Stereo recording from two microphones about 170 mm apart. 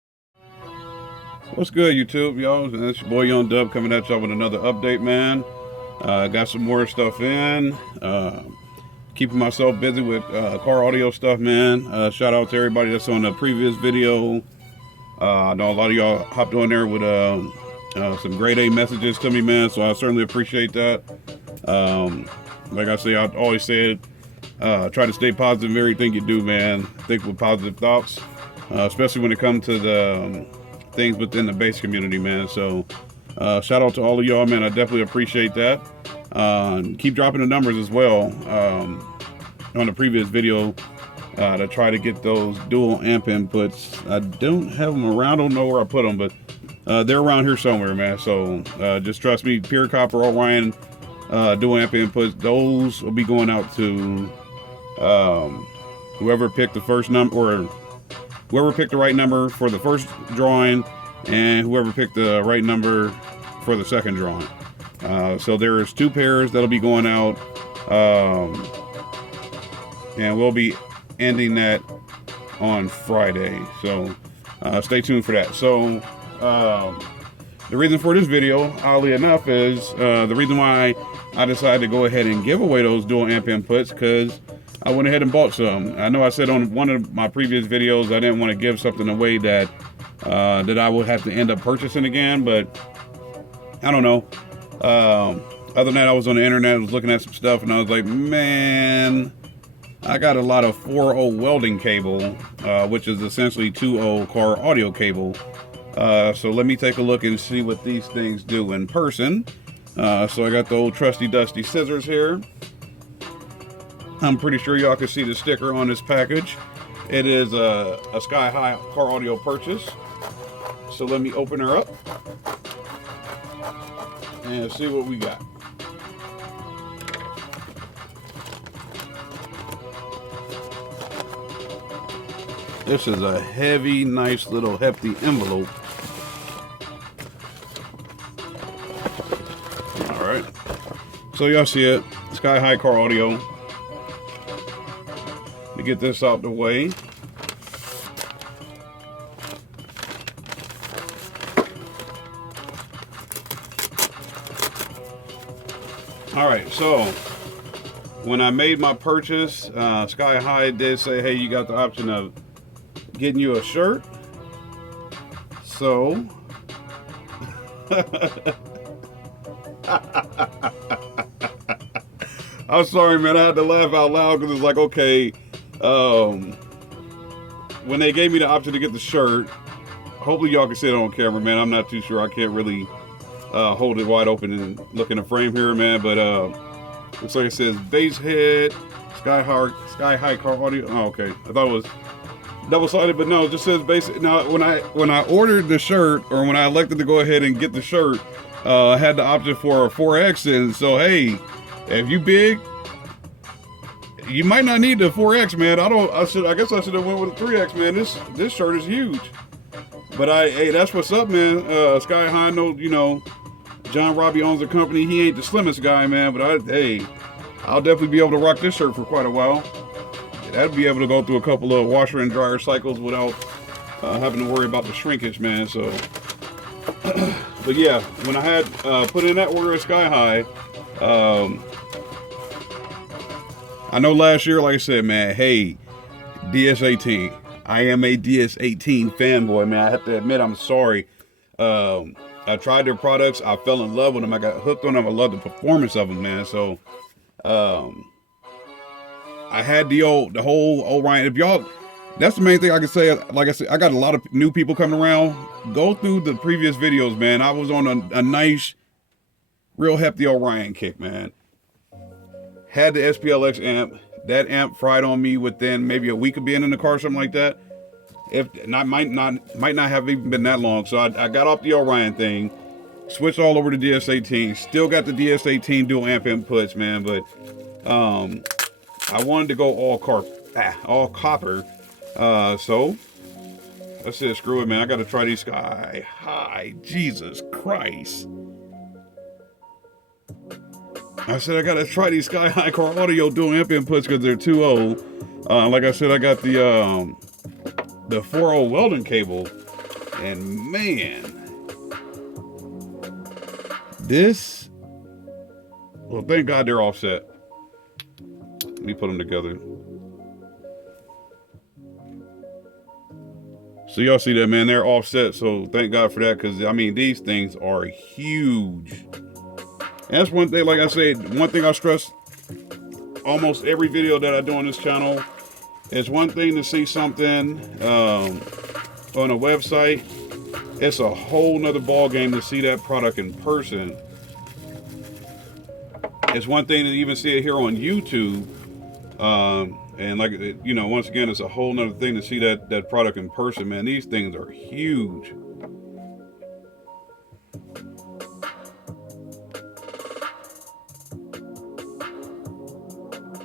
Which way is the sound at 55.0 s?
50° right (ahead or behind).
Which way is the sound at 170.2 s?
50° right (ahead or behind).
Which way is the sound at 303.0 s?
10° left (ahead or behind).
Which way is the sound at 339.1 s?
45° right (ahead or behind).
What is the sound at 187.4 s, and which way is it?
Speech, 50° right (ahead or behind).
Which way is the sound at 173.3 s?
55° right (ahead or behind).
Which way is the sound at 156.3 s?
45° right (ahead or behind).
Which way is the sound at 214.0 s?
50° right (ahead or behind).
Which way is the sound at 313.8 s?
45° right (ahead or behind).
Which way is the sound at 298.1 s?
50° right (ahead or behind).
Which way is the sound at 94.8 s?
50° right (ahead or behind).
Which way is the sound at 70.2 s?
50° right (ahead or behind).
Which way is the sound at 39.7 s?
40° right (ahead or behind).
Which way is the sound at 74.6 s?
40° right (ahead or behind).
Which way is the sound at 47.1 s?
40° right (ahead or behind).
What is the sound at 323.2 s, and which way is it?
Speech, 50° right (ahead or behind).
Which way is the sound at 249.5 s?
50° right (ahead or behind).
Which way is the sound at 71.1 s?
45° right (ahead or behind).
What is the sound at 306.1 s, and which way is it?
Speech, 50° right (ahead or behind).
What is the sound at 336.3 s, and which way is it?
Speech, 45° right (ahead or behind).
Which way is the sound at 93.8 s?
45° right (ahead or behind).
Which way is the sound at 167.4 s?
50° right (ahead or behind).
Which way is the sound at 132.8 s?
45° right (ahead or behind).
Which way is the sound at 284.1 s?
45° right (ahead or behind).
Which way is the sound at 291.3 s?
50° right (ahead or behind).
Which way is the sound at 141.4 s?
50° right (ahead or behind).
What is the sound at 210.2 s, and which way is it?
Speech, 55° right (ahead or behind).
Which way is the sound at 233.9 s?
45° right (ahead or behind).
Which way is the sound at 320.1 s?
50° right (ahead or behind).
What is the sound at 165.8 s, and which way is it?
Speech, 50° right (ahead or behind).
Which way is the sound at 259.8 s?
45° right (ahead or behind).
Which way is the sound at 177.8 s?
50° right (ahead or behind).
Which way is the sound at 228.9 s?
45° right (ahead or behind).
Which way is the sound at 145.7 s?
55° right (ahead or behind).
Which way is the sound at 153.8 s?
20° right (ahead or behind).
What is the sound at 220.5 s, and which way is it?
Speech, 55° right (ahead or behind).